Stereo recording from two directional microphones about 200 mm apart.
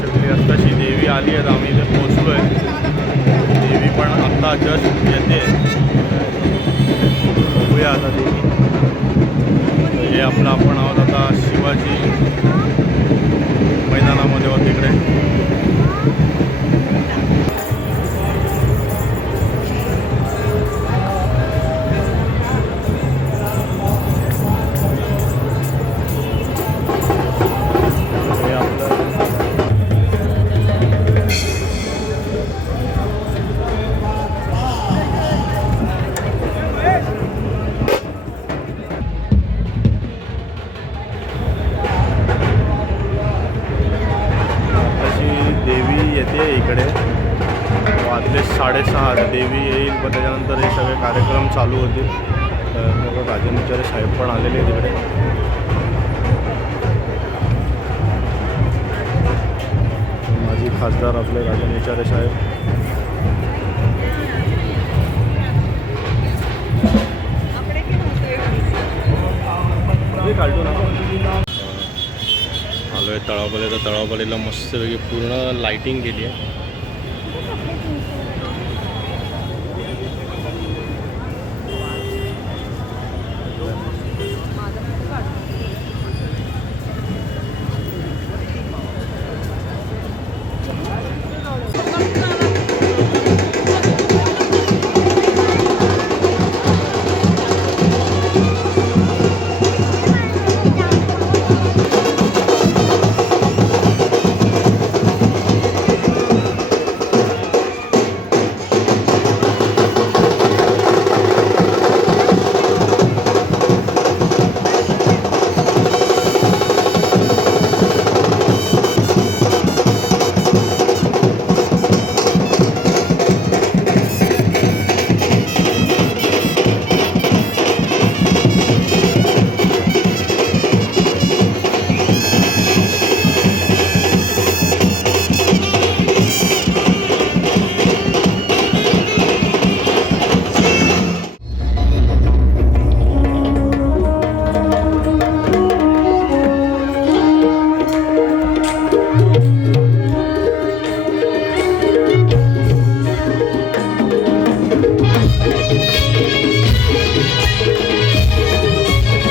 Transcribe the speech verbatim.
आत्ताची देवी आली आहे, आम्ही इथे पोचलो आहे. देवी पण आत्ता जस्ट येते. बघूया आता देवी. हे आपलं आपण आहोत आता शिवाजी मैदानामध्ये होत तिकडे. इकडे वाजले साडेसहा देवी येईल, पण त्याच्यानंतर हे सगळे कार्यक्रम चालू होतील. तर राजेंद्रचार्य साहेब पण आलेले आहेत तिकडे. माजी खासदार आपले राजेंद्रचार्य साहेब. काढतो ना आलो आहे तळावपाली. तर तळावपालीला मस्तपैकी पूर्ण लाईटिंग केली आहे.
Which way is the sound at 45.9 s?
15° left (ahead or behind).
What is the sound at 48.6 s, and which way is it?
Speech, 15° left (ahead or behind).